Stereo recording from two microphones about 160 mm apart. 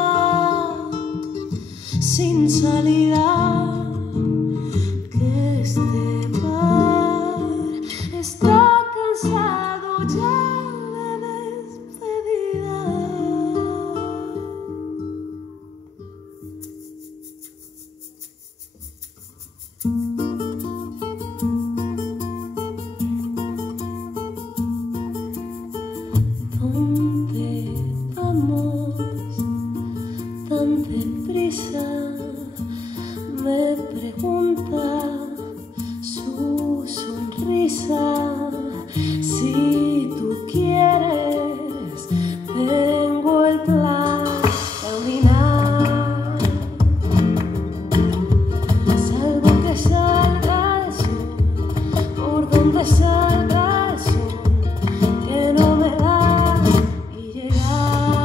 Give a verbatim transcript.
sin salida, que este mar está cansado ya de despedida. ¿Dónde vamos tan deprisa? Me pregunta su sonrisa. Si tú quieres, tengo el plan. Caminar, salvo que salga el sol, por donde salga el sol, que no me da.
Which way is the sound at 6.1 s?
45° right (ahead or behind).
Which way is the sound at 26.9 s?
40° left (ahead or behind).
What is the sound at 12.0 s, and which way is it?
Music, 45° right (ahead or behind).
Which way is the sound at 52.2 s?
25° right (ahead or behind).